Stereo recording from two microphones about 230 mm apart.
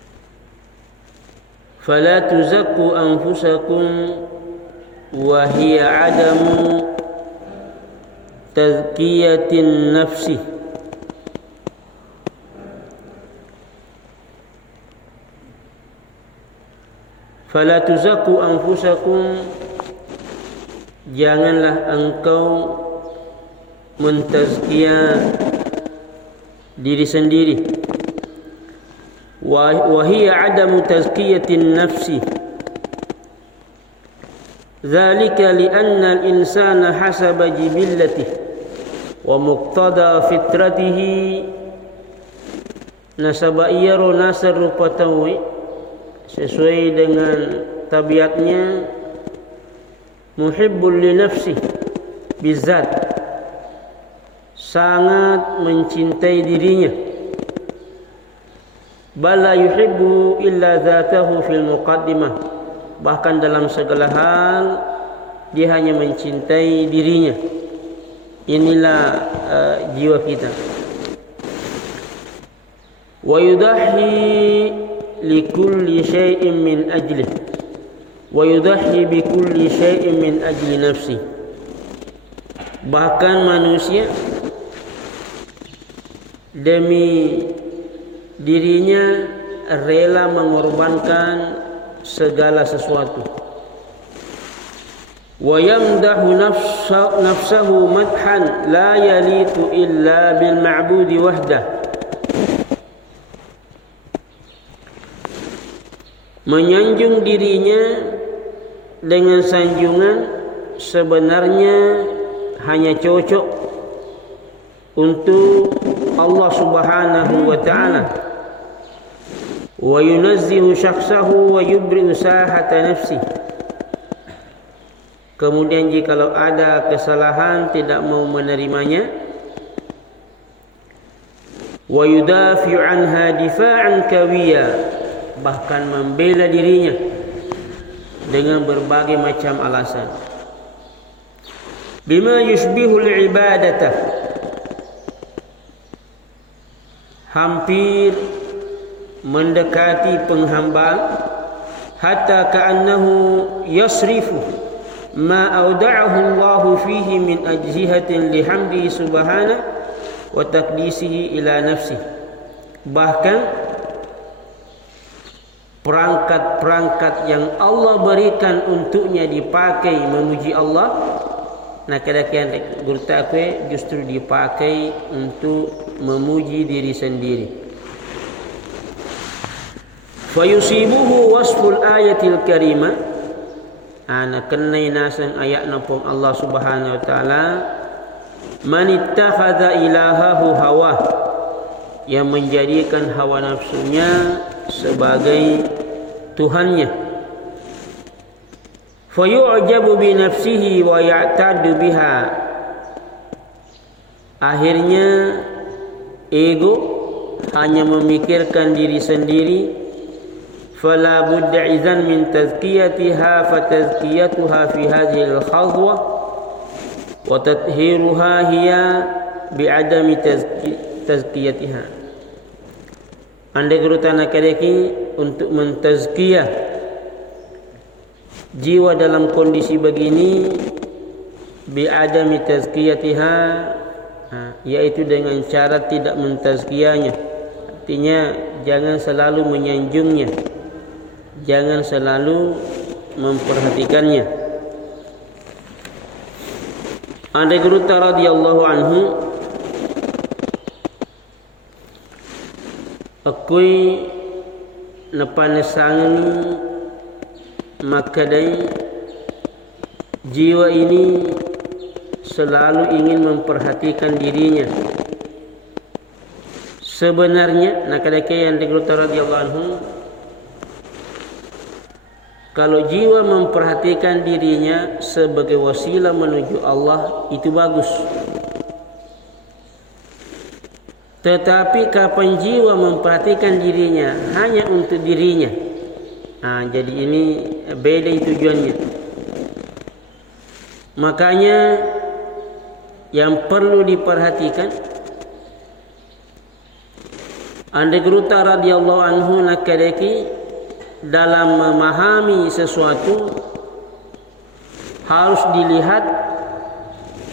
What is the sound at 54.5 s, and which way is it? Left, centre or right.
Mantra, right.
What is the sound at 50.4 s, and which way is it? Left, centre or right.
Mantra, right.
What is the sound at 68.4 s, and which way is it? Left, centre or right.
Speech, right.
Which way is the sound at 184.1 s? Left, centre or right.
Right.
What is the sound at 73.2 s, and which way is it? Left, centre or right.
A man's voice, right.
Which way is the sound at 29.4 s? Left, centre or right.
Right.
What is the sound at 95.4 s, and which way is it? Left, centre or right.
A man's voice, right.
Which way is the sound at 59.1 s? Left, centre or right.
Right.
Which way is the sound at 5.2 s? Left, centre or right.
Right.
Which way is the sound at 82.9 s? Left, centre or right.
Right.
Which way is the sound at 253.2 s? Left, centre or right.
Right.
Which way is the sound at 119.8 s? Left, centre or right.
Right.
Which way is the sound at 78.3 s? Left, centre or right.
Right.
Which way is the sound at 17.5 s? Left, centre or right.
Right.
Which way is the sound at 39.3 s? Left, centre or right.
Right.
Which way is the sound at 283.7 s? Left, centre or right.
Right.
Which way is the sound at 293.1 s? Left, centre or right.
Right.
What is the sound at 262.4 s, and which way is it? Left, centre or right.
A man's voice, right.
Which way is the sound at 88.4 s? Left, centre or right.
Right.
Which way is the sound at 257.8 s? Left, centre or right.
Right.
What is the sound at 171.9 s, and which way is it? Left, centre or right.
A man's voice, right.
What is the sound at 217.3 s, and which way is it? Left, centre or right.
A man's voice, right.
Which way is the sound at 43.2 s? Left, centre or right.
Right.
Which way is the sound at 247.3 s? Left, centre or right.
Right.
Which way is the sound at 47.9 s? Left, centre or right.
Right.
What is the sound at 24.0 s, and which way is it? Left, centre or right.
A man's voice, right.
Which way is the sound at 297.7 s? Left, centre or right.
Right.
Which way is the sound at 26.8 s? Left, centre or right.
Right.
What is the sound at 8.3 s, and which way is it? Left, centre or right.
Mantra, right.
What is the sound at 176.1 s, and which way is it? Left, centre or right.
A man's voice, right.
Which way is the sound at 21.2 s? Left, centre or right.
Right.